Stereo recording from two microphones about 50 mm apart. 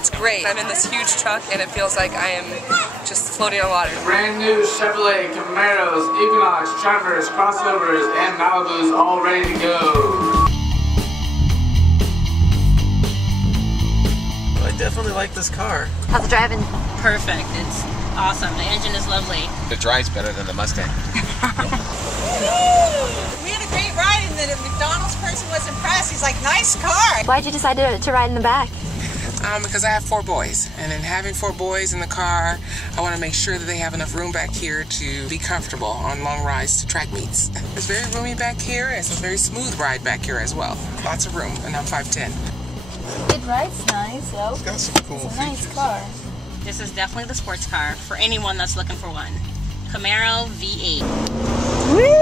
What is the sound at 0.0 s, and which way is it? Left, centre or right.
Speech, centre.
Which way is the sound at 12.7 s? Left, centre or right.
Centre.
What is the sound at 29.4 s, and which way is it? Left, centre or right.
Speech, centre.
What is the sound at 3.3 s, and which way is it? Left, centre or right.
Speech, centre.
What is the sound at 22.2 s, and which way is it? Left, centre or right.
Speech, centre.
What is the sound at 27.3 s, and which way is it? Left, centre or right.
Speech, left.